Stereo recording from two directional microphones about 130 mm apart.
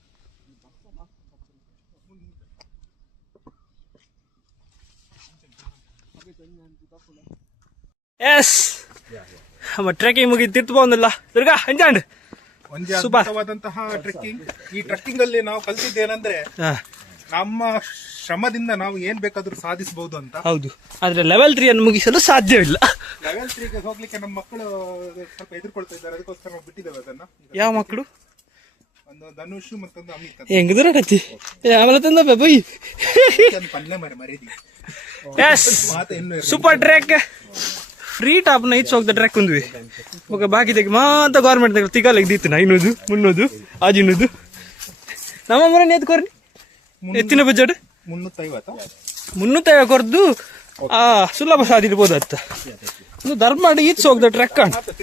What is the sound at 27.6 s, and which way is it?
Speech, 35° right (ahead or behind).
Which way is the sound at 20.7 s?
40° right (ahead or behind).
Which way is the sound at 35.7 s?
45° left (ahead or behind).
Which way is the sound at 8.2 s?
Centre (ahead or behind).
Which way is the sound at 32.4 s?
90° right.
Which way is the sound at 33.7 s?
45° left (ahead or behind).